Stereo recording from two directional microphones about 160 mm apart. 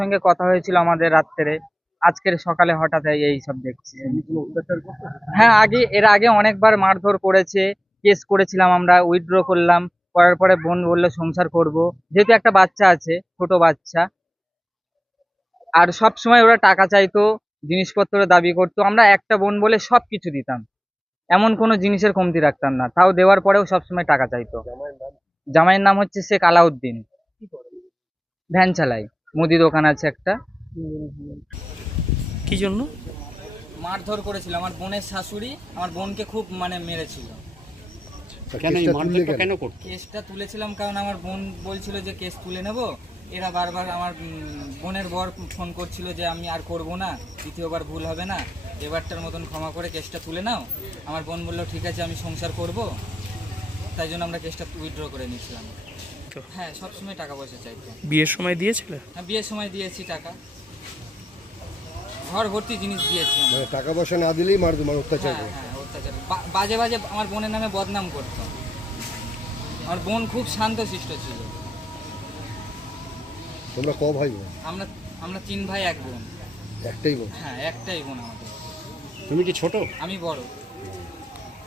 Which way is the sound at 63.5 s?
50° left (ahead or behind).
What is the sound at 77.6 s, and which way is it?
A man's voice, centre (ahead or behind).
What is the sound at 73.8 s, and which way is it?
Speech, 50° left (ahead or behind).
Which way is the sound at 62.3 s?
5° right (ahead or behind).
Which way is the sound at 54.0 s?
10° right (ahead or behind).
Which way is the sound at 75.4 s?
Centre (ahead or behind).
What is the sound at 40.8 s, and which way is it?
Speech, 10° right (ahead or behind).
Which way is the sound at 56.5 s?
5° right (ahead or behind).